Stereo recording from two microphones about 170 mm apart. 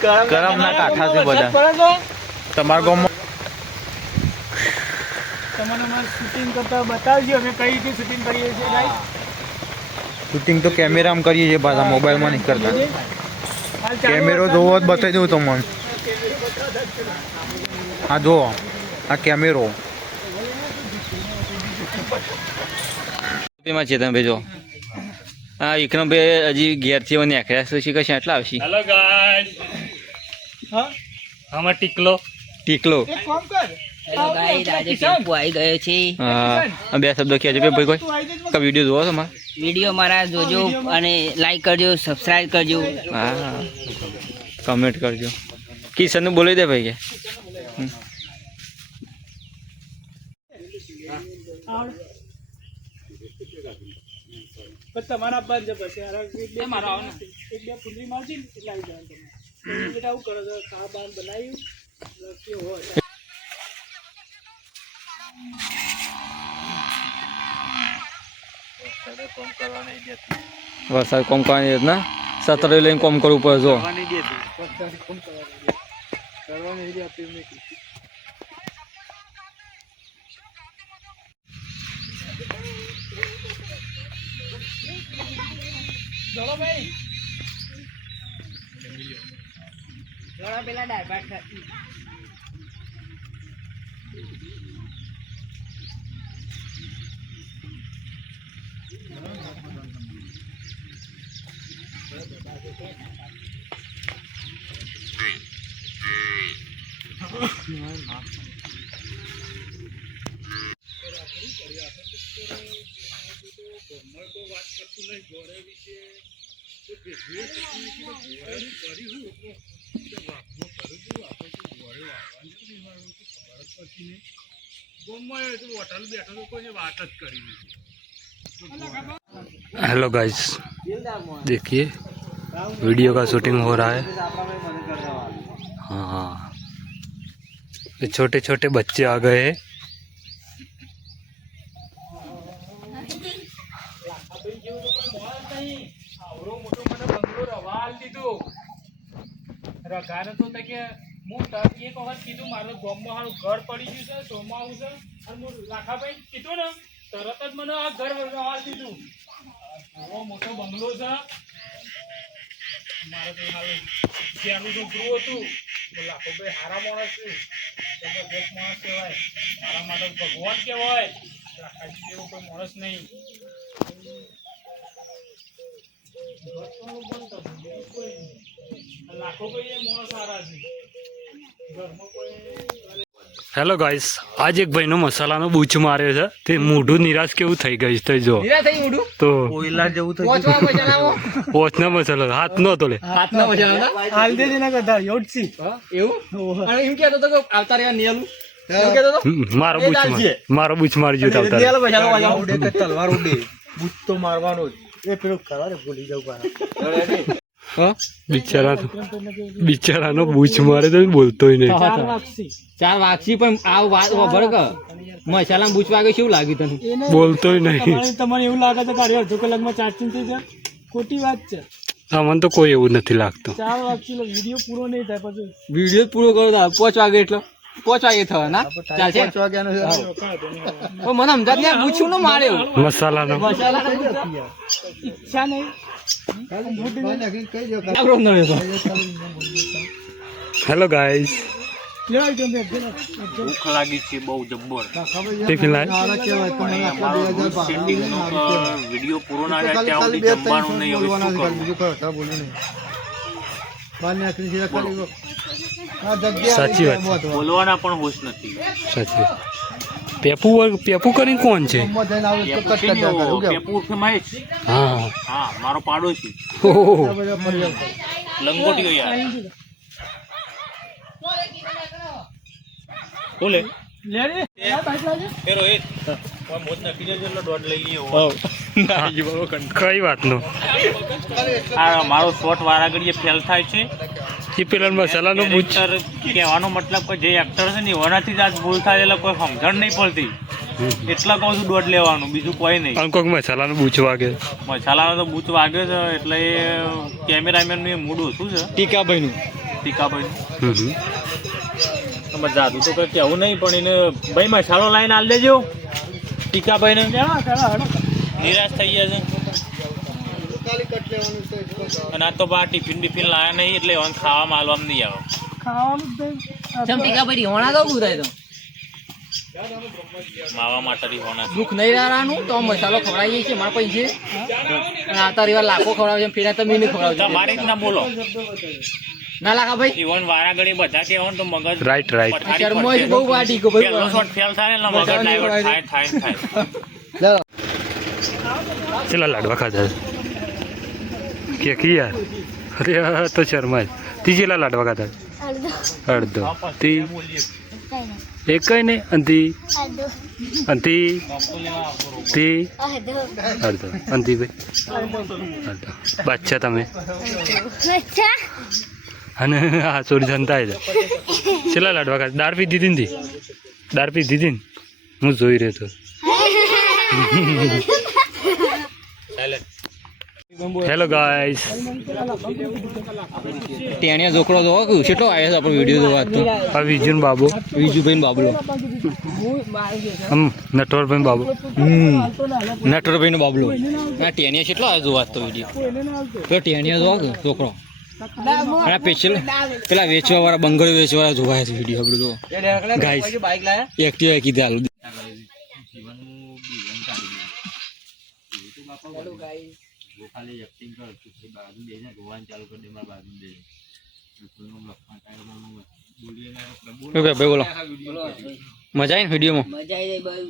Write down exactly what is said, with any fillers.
કરમના કાંઠા છે બધા. તમારા ગામમાં તમને અમારે શૂટિંગ કરતા બતાવજો, અમે કઈ રીતે શૂટિંગ કરીએ છીએ ગાઈસ. શૂટિંગ તો કેમેરામાં કરીએ છીએ, પાછા મોબાઈલમાં નહીં કરતા. કેમેરો જોવો જ બતાવી દઉં તમને. હા જુઓ આ કેમેરો માં છે. તમે જો હા વિક્રમભાઈ હજી ઘેરથી મને આખ્યા છે શીખે છે એટલા આવશે. હેલો ગાઈસ, હા આમાં ટીકલો ટીકલો હેલો ગાઈસ, આજે ટેમ્પો આવી ગયો છે. હા બે શબ્દો કહે છે ભાઈ, કોઈ કા વિડિયો જોવો છો? મારા વિડિયો મારા જોજો અને લાઈક કરજો, સબસ્ક્રાઇબ કરજો, હા કમેન્ટ કરજો. કિશન નું બોલી દે ભાઈ કે તમારા બંધ છે પછી એટલે મારો આવ ને એક બે ફૂલી મારજી એટલે આવી જાય. તમે એટલે આવું કરો છો, ખા બાન બનાવ્યું કે હોય વરસાદ કોમ કરવાની દેતી. વરસાદ કોમ કરવાની દેત ના સતરે લઈને કોમ કરવું પડે. જો કરવાની દેતી વરસાદ કોમ કરવાની કરવાની દેતી મેં કીધી. ચલો ભાઈ થોડા પેલા ડાયભાટ થતી. વાત કરતું નહીં ઘોડે વિશે તો ભેગુએ કરી હું વાપમાં કરું છું. આપણે તો ઘોડે વાવવાનું નથી મારું તો ખબર જ પડતી નહીં. ગોમમાં તો હોટલ બેઠો તો કોઈને વાત જ કરી નથી. हेलो गाइस, देखिए वीडियो का शूटिंग हो रहा है. हाँ हाँ ये छोटे छोटे बच्चे आ गए हैं. રઘાને તો કે હું તક એક વખત કીધું મારું ગામમાં હારું ઘર પડી ગયું છે, ચોમાવું છે, અને હું લાખાભાઈ કીધું ને તરત જ મને આ ઘર રવાલ દીધું. બહુ મોટો બંગલો છે મારે તો હાલ ત્યાંનું છોકરું હતું. લાખાભાઈ હારા માણસ છે, એક માણસ કહેવાય, મારા માટે ભગવાન કહેવાય. લાખાજી જેવો કોઈ માણસ નહીં. હેલો ગાઈસ, આજ એક ભાઈનો મસાલાનો બૂચ માર્યો છે, તે મોઢું નિરાશ કેવું થઈ ગયું છે. જો તો કોયલા જેવું થઈ ગયું. પોચના મસાલો હાથ નો તો લે હાથના મસાલા હાલ દે દેના કદા યોડસી એવું. અને એમ કહેતો તો કે આવતા રહ્યા નિયલું એમ કહેતો તો મારો બૂચ માર મારો બૂચ મારી જો આવતા નિયલ મસાલો ઉડે કે તલવાર ઉડે બૂચ તો મારવાનો જ. એ પેલો ખરારે ભૂલી જાવ પારા. હા બિચારા બિચારાનો બૂચ મારે તો બોલતોય નહીં. ચાર વાક્ષી પણ આ વાત ખબર કે મસાલા પૂછવા કે શું લાગ્યું તને બોલતોય નહીં તમારે એવું લાગે તો તારી અડધો કલાકમાં ચાર્જિંગ થઈ જાય ખોટી વાત છે તમને તો કોઈ એવું નથી લાગતું ચાર વાગશે વિડીયો પૂરો નહીં થાય પછી વિડીયો પૂરો કરો તો પાંચ વાગે એટલે પાંચ વાગે થવા ના ચાલશે પાંચ વાગ્યાનો મને સમજાત ને પૂછ્યું ને મારે મસાલાનો મસાલા ઈચ્છા નહીં હેલો ગાઈસ ભૂખ લાગી છે બહુ જબ્બર વિડીયો પૂરો ના થાય ત્યાં સુધી જમવાનું નહીં હવે શું કરું સાચી વાત બોલવાના પણ હોશ નથી સાચી પેપુ પેપુ કરીને કોણ છે પેપુ મહેશ હા હા મારો પાડોશી લંગોટીઓ યાર બોલે લે રે એ રોહિત કોઈ મોજ નાખી દેજો એટલે દોડ લઈ લીયો હો ના ઈ બાબો કઈ વાત નો આ મારો શોટ વારાગડીએ ફેલ થાય છે ઈ પેલા મસાલાનો પૂછર કહેવાનો મતલબ કે જે એક્ટર છે ને ઓનાથી જ આજ ભૂલ થાય એટલે કોઈ સમજણ નહીં પડતી એટલા કહું છું દોડ લેવાનું બીજું કોઈ નહીં પણ કોક મસાલાનો બૂચ વાગે મસાલાનો તો બૂચ વાગે છે એટલે એ કેમેરામેનનું એ મૂડ ઓછું છે ટીકાભાઈનું ટીકાભાઈનું હમ તમારે જાદુ તો કઈ કેવું નહીં પણ એને ભાઈ મસાલો લાઈન આલ દેજો ટીકાભાઈ ને નિરાશ થઈ ગયા છે અને આ તો બા ટિફિન બિફિન લાયા નહીં એટલે એમ ખાવા માલવામાં નહીં આવે ખાવાનું ટીકાભાઈ હોણા તો બુરાય તો માવા માટે હોના દુઃખ નહીં રાવાનું તો મસાલો ખવડાવીએ છીએ મારા પૈસે અને આ તારી વાર લાખો ખવડાવે છે ફેરા તમે નહીં ખવડાવજો તમારે જ ના બોલો ના લાગા ભાઈ ઈવન વારાગડી બધા કે ઓન તો મગજ રાઈટ રાઈટ શર્મોય બહુ વાડી કો ભાઈ પેલો શોટ ફેલ થાય ને મગજ ડાયવર્ટ થાય થાય થાય ચલા લાડવા ખાધા કે કી યાર અરે તો શર્મા તીજેલા લાડવા ખાધા અડધો તી એક કઈ ને અંતી અંતી તી અડધો અંતી ભાઈ અડધો બાદશાહ તમે અને હા ચોરી જનતા છે છેલ્લા લાડવા ખાધા દાળ પી દીધી ને દાળ પી દીધી ને હું જોઈ રહ્યો તો હેલો ગાઈસ ટેણિયા જોકડો તો કેટલો આવ્યો આપણો વિડીયો જોવા તો આ વિજુન બાબુ વિજુભાઈ બાબલો હમ નટવરભાઈ બાબુ હમ નટવરભાઈ નો બાબલો આ ટેણિયા કેટલો આવ્યો જોવા તો વિડીયો તો ટેણિયા જોવા છોકરો અને સ્પેશિયલ પેલા વેચવા વાળા બંગડી વેચવા વાળા જોવાય છે વિડીયો આપણું તો ગાઈસ એક્ટિવા કીધા હાલ હેલો ગાઈસ वो खाली एक्टिंग कर तो भाई बाजू देना गोवान चालू कर दे मार बाजू दे तो नो लखा टाइम में बोलिए ना प्रभु ओके भाई बोलो मजा आई वीडियो में मजा आई भाई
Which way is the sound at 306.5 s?
55° left (ahead or behind).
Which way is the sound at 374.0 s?
80° left.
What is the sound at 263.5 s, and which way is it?
Goose, 10° left (ahead or behind).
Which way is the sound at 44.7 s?
5° left (ahead or behind).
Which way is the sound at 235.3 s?
Centre (ahead or behind).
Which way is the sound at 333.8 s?
45° left (ahead or behind).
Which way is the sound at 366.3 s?
45° left (ahead or behind).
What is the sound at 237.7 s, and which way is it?
Speech, 45° right (ahead or behind).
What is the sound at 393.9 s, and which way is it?
A man's voice, 55° left (ahead or behind).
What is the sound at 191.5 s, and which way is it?
Speech, 5° left (ahead or behind).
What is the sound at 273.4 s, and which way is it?
Speech, 50° left (ahead or behind).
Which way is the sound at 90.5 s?
30° right (ahead or behind).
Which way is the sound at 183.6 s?
Centre (ahead or behind).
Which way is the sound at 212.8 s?
65° left (ahead or behind).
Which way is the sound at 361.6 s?
Centre (ahead or behind).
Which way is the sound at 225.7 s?
65° left (ahead or behind).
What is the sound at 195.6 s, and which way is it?
A man's voice, 65° right (ahead or behind).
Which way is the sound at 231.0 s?
15° left (ahead or behind).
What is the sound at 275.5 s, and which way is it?
Speech, 65° left (ahead or behind).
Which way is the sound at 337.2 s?
60° right (ahead or behind).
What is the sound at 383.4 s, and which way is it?
A man's voice, 65° left (ahead or behind).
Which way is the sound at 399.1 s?
30° left (ahead or behind).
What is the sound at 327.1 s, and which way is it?
A man's voice, 45° left (ahead or behind).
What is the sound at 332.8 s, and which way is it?
Speech, centre (ahead or behind).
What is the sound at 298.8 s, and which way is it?
Speech, 45° left (ahead or behind).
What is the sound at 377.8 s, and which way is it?
Speech, 90° left.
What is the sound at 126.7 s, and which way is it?
Speech, 5° left (ahead or behind).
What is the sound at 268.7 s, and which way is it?
Speech, 35° left (ahead or behind).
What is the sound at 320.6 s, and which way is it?
A man's voice, 45° left (ahead or behind).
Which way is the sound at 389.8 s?
65° left (ahead or behind).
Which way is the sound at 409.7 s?
20° right (ahead or behind).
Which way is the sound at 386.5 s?
65° left (ahead or behind).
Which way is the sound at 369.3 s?
60° left (ahead or behind).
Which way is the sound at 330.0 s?
50° left (ahead or behind).